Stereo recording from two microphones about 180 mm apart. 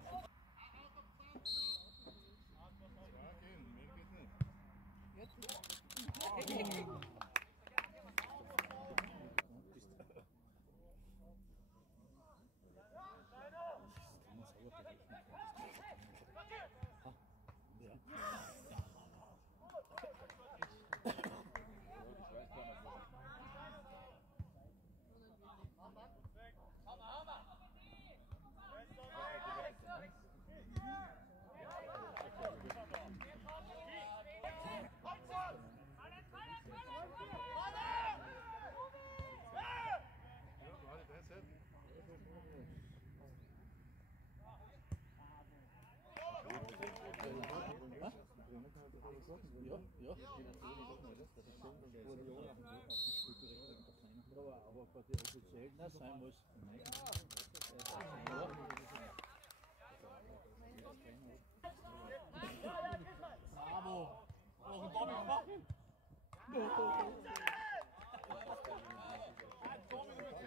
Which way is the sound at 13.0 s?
5° left (ahead or behind).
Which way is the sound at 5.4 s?
30° left (ahead or behind).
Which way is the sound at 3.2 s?
55° left (ahead or behind).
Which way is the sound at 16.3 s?
10° right (ahead or behind).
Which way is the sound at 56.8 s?
25° left (ahead or behind).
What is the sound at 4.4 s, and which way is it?
Basketball bounce, 10° left (ahead or behind).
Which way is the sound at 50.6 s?
20° right (ahead or behind).